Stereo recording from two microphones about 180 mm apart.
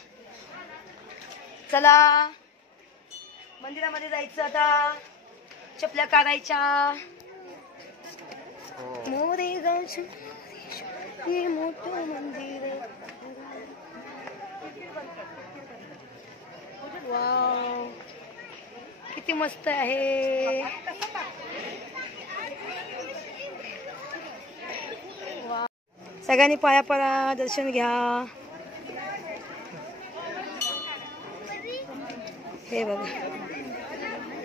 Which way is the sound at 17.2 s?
65° left (ahead or behind).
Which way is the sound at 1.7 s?
15° left (ahead or behind).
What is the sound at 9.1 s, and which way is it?
Speech, 55° left (ahead or behind).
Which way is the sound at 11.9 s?
50° left (ahead or behind).